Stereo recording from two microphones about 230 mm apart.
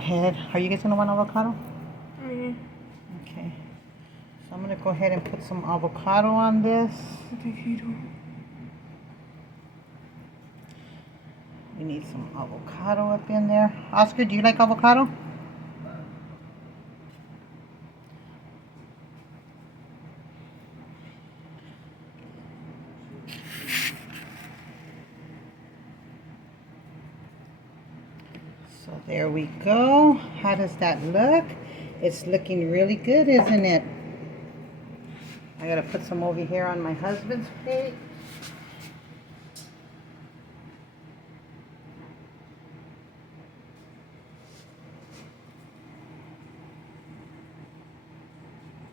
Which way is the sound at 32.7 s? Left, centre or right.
Right.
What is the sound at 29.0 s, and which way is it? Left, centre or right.
Speech, right.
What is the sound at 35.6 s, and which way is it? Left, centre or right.
Speech, centre.